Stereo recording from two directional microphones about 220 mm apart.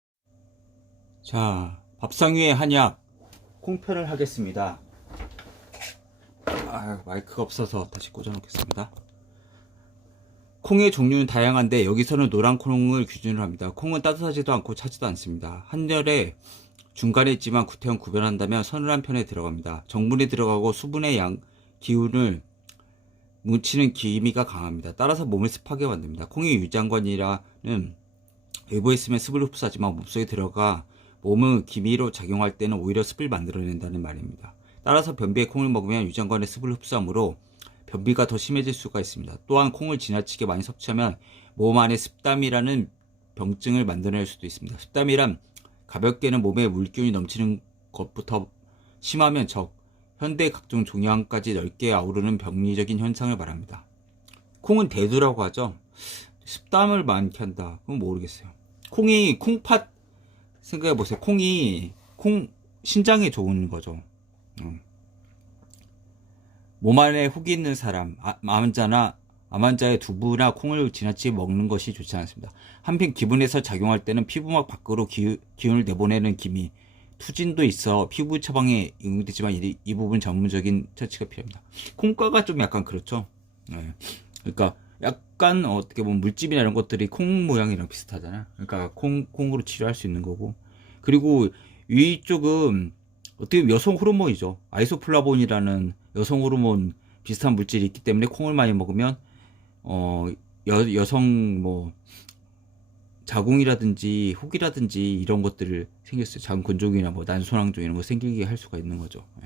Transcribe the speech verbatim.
자, 밥상 위의 한약 콩편을 하겠습니다. 아, 마이크가 없어서 다시 꽂아 놓겠습니다. 콩의 종류는 다양한데 여기서는 노란 콩을 기준으로 합니다. 콩은 따뜻하지도 않고 차지도 않습니다. 한열에 중간에 있지만 구태형 구별한다면 서늘한 편에 들어갑니다. 정분이 들어가고 수분의 양, 기운을 뭉치는 기미가 강합니다. 따라서 몸을 습하게 만듭니다. 콩이 유장관이라는 외부에 있으면 습을 흡수하지만 몸속에 들어가 몸은 기미로 작용할 때는 오히려 습을 만들어낸다는 말입니다. 따라서 변비에 콩을 먹으면 유장관의 습을 흡수하므로 변비가 더 심해질 수가 있습니다. 또한 콩을 지나치게 많이 섭취하면 몸 안에 습담이라는 병증을 만들어낼 수도 있습니다. 습담이란 가볍게는 몸에 물기운이 넘치는 것부터 심하면 적, 현대 각종 종양까지 넓게 아우르는 병리적인 현상을 말합니다. 콩은 대두라고 하죠. 습담을 많게 한다. 그건 모르겠어요. 콩이 콩팥 생각해보세요. 콩이 콩 신장에 좋은 거죠. 음. 몸 안에 혹이 있는 사람, 아, 암환자나 암환자의 두부나 콩을 지나치게 먹는 것이 좋지 않습니다. 한편 기분에서 작용할 때는 피부막 밖으로 기, 기운을 내보내는 기미, 투진도 있어 피부 처방에 응용되지만 이, 이 부분 전문적인 처치가 필요합니다. 콩과가 좀 약간 그렇죠. 네. 그러니까 약간 어떻게 보면 물집이나 이런 것들이 콩 모양이랑 비슷하잖아. 그러니까 콩, 콩으로 치료할 수 있는 거고. 그리고 위쪽은 어떻게 보면 여성 호르몬이죠. 아이소플라본이라는 여성 호르몬 비슷한 물질이 있기 때문에 콩을 많이 먹으면 어 여, 여성 뭐 자궁이라든지 혹이라든지 이런 것들을 생겼어요. 자궁 건조기나 뭐 난소낭종 이런 거 생기게 할 수가 있는 거죠.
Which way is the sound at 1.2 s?
30° right (ahead or behind).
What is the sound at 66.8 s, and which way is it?
A man's voice, 35° right (ahead or behind).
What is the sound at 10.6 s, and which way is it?
Speech, 30° right (ahead or behind).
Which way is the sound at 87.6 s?
40° right (ahead or behind).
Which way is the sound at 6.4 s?
10° right (ahead or behind).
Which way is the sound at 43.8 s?
30° right (ahead or behind).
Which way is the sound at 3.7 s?
15° right (ahead or behind).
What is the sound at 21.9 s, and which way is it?
Speech, 30° right (ahead or behind).